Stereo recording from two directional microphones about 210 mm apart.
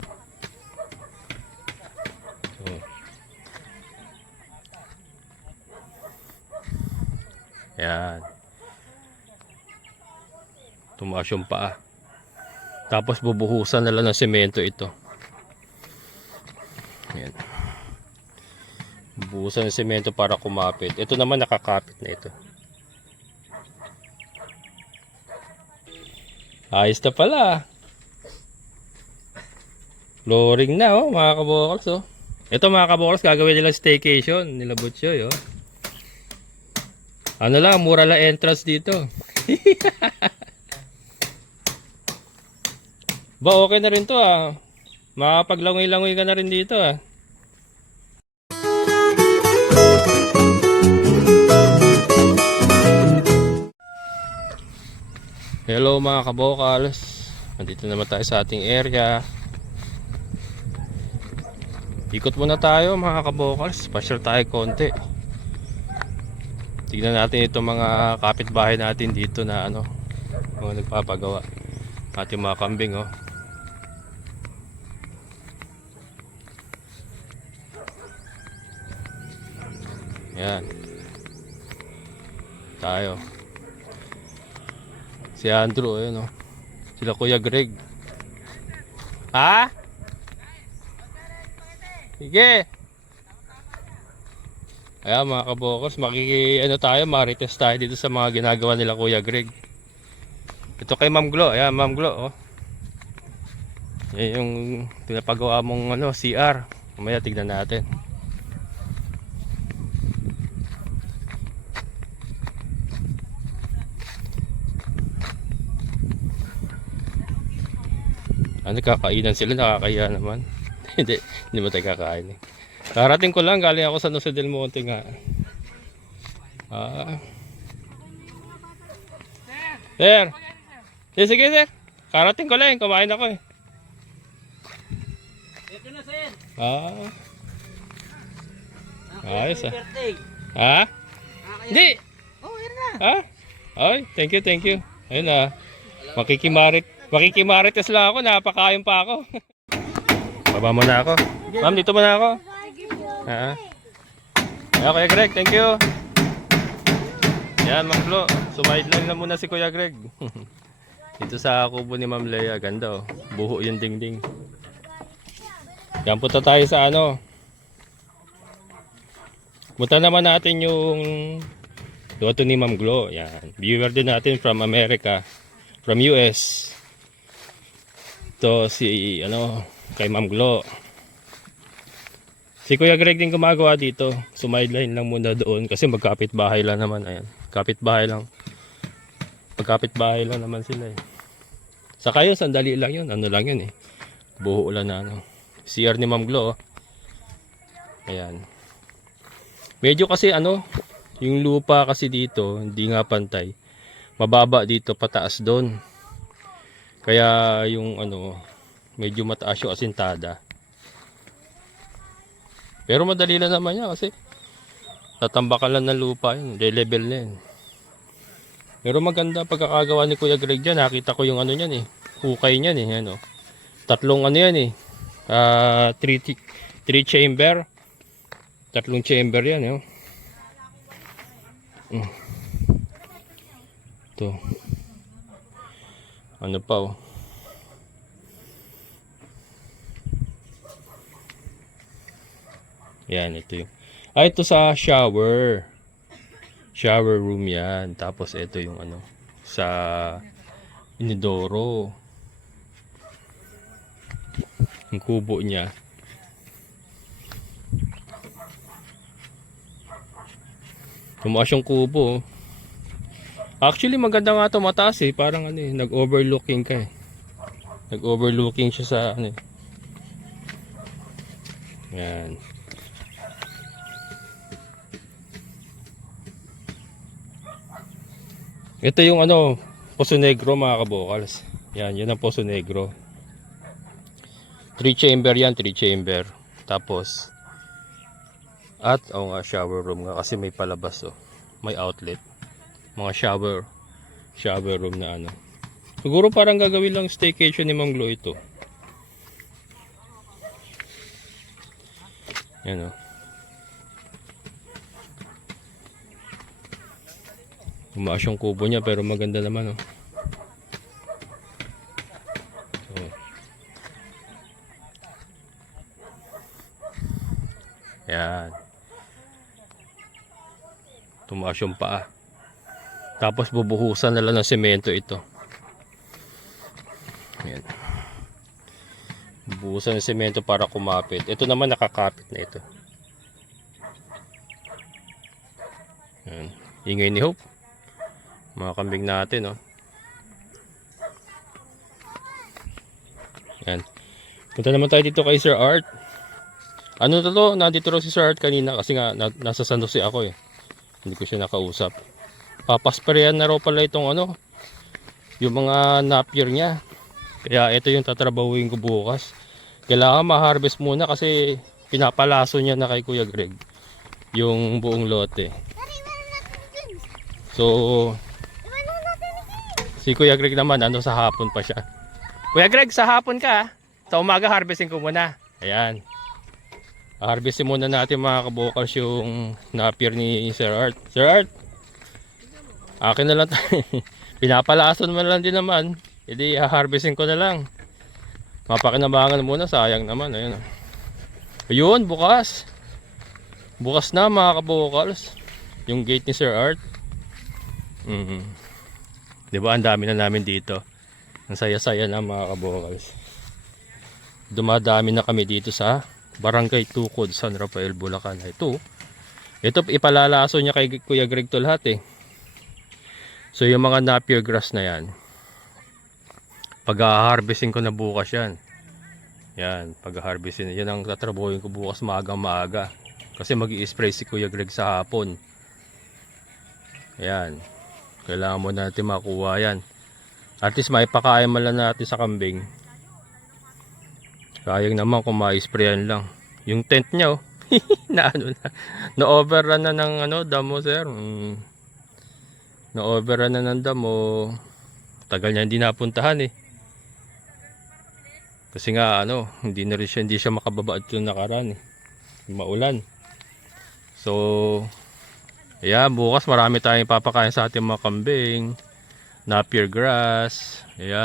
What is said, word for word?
Yan. Tumaas yung paa. Tapos bubuhusan na lang ng semento ito. Yan. Buhusan ng semento para kumapit. Ito naman nakakapit na ito. Ayos na pala. Flooring na oh, mga kabokals oh. Ito mga kabokals, gagawin nilang staycation nila Butchoy oh. Ano lang, mura lang entrance dito. Ba, okay na rin to ah. Makapaglangoy-langoy ka na rin dito ah. Hello mga kabokals, nandito naman tayo sa ating area. Ikot muna tayo mga kabokals, pasyal tayo konti. Tignan natin itong mga kapitbahay natin dito na ano, mga nagpapagawa. Ating mga kambing oh. Yan. Tayo. Si Andrew, ayun oh. Sila Kuya Greg. Ha? Sige. Ayan mga kabokals, makiki ano tayo, marites tayo dito sa mga ginagawa nila Kuya Greg. Ito kay Ma'am Glo, ayan Ma'am Glo oh. Yan yung pinapagawa mong ano, C R. Mamaya tignan natin. Ano, kakainan sila, nakakaya naman. Hindi, hindi mo tayo kakain eh. Karating ko lang, galing ako sa Jose del Monte nga. Ah. Sir. Sige, sige sir. Karating ko lang, kumain ako eh. Ito na sir. Ah. Ayos ah. Ha? Hindi. Oh, yun na. Ha? Ay, thank you, thank you. Ayun na. Makikimarit. Makikimarites lang ako, napakain pa ako. Baba mo na ako. Ma'am, dito mo na ako. Ha? Ayan, Kuya Greg, thank you. Yan, Ma'am Glo. Sumayid lang na muna si Kuya Greg. Dito sa kubo ni Ma'am Lea, ganda oh. Buho yung dingding. Yan, punta tayo sa ano. Punta naman natin yung loto ni Ma'am Glo. Yan, viewer din natin from America, from U S. Ito si ano, kay Ma'am Glo. Si Kuya Greg din gumagawa dito. Sumideline lang muna doon kasi magkapit bahay lang naman. Ayan, kapit bahay lang. Magkapit bahay lang naman sila eh. Sa kayo, sandali lang yun. Ano lang yun eh. Buho lang na ano. C R ni Ma'am Glo. Ayan. Medyo kasi ano, yung lupa kasi dito, hindi nga pantay. Mababa dito, pataas doon. Kaya yung ano, medyo mataas yung asintada. Pero madali lang naman yan kasi tatambakan lang ng lupa yun, level na yun. Pero maganda pagkakagawa ni Kuya Greg dyan. Nakita ko yung ano niyan eh, hukay niyan eh, ano. Tatlong ano yan eh, uh, three, three chamber. Tatlong chamber yan eh. Oh. Ito. Ano pa oh. Yan, ito yung. Ah, ito sa shower. Shower room yan. Tapos ito yung ano, sa inodoro. Yung kubo niya. Tumaas yung kubo. Actually maganda nga ito, mataas eh. Parang ano eh, nag-overlooking ka eh. Nag-overlooking siya sa ano eh. Yan. Ito yung ano, Poso Negro mga kabokals. Yan, yan ang Poso Negro. Three chamber yan, three chamber. Tapos at oh nga, shower room nga kasi may palabas oh. May outlet. Mga shower shower room na ano. Siguro parang gagawin lang staycation ni Mang Glo ito. Yan oh. Umaas yung kubo niya pero maganda naman oh. So, yan. Tumaas yung paa. Tapos bubuhusan na lang ng semento ito. Yan. Bubuhusan ng semento para kumapit. Ito naman nakakapit na ito. Yan. Ingay ni Hope. Mga kambing natin, oh. Yan. Punta naman tayo dito kay Sir Art. Ano to to? Nandito rin si Sir Art kanina kasi nga na, nasa San Jose ako eh. Hindi ko siya nakausap. Papasprayan na raw pala itong ano, yung mga napier niya. Kaya ito yung tatrabahuin ko bukas. Kailangan ma-harvest muna kasi pinapalaso niya na kay Kuya Greg yung buong lote. So si Kuya Greg naman, ano, sa hapon pa siya. Kuya Greg, sa hapon ka. Sa umaga, harvesting ko muna. Ayan. Harvesting muna natin mga kabokals yung napier ni Sir Art. Sir Art, akin na lang tayo. Pinapalason mo na lang din naman. Hindi, harvesting ko na lang. Mapakinabangan muna, sayang naman. Ayan. Ayun, bukas. Bukas na mga kabokals. Yung gate ni Sir Art. Mm-hmm. Diba, ang dami na namin dito. Ang saya-saya na mga kabokals. Dumadami na kami dito sa Barangay Tukod, San Rafael, Bulacan. Ito, ito ipalalaso niya kay Kuya Greg to lahat eh. So yung mga napier grass na yan, pag-harvesting ko na bukas yan. Yan, pag-harvesting. Yan ang tatrabuhin ko bukas maagang maaga. Kasi mag-i-spray si Kuya Greg sa hapon. Yan. Kailangan mo natin makuha yan. At least maipakain man lang natin sa kambing. Sayang naman kung ma-sprayan lang. Yung tent niya oh. na ano na. Na-overrun na ng ano, damo sir. Mm. Na-overrun na ng damo. Tagal niya hindi napuntahan eh. Kasi nga ano, hindi na rin siya, hindi siya makababa at yung nakaraan eh. Maulan. So ayan, bukas marami tayong papakain sa ating mga kambing. Napier grass. Ayan.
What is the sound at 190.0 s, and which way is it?
Speech, 30° left (ahead or behind).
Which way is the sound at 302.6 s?
25° left (ahead or behind).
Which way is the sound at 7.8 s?
15° left (ahead or behind).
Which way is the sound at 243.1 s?
30° left (ahead or behind).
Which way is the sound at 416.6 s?
10° left (ahead or behind).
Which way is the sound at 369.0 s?
35° left (ahead or behind).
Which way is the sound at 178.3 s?
35° left (ahead or behind).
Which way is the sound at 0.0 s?
55° left (ahead or behind).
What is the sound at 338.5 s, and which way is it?
Speech, 15° left (ahead or behind).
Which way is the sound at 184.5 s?
40° left (ahead or behind).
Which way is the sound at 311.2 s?
55° left (ahead or behind).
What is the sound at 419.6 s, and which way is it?
Speech, 10° left (ahead or behind).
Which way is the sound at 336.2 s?
5° left (ahead or behind).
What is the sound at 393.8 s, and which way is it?
Speech, 20° left (ahead or behind).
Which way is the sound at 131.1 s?
30° left (ahead or behind).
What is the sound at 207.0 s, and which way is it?
Speech, 20° left (ahead or behind).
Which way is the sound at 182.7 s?
35° left (ahead or behind).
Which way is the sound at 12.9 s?
10° left (ahead or behind).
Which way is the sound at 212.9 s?
20° left (ahead or behind).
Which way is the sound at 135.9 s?
25° left (ahead or behind).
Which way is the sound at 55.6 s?
20° left (ahead or behind).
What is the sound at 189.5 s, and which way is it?
Speech, 20° left (ahead or behind).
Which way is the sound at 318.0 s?
15° left (ahead or behind).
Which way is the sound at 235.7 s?
25° left (ahead or behind).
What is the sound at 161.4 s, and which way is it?
Speech, 10° left (ahead or behind).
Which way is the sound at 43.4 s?
30° left (ahead or behind).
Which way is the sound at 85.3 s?
15° left (ahead or behind).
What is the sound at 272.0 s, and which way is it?
Speech, 30° left (ahead or behind).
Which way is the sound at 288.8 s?
20° left (ahead or behind).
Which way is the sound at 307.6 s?
35° left (ahead or behind).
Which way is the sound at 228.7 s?
40° left (ahead or behind).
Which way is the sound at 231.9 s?
45° left (ahead or behind).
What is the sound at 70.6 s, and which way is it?
Speech, 25° left (ahead or behind).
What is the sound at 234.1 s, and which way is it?
Speech, 40° left (ahead or behind).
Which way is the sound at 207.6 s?
25° left (ahead or behind).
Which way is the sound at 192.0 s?
25° left (ahead or behind).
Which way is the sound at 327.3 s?
20° left (ahead or behind).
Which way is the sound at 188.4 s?
55° left (ahead or behind).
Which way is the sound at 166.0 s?
30° left (ahead or behind).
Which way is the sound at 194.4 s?
20° left (ahead or behind).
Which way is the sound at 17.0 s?
20° left (ahead or behind).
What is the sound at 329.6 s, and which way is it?
Speech, 20° left (ahead or behind).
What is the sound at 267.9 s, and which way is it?
Speech, 25° left (ahead or behind).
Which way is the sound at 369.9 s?
25° left (ahead or behind).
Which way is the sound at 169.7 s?
30° left (ahead or behind).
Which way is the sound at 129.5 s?
25° left (ahead or behind).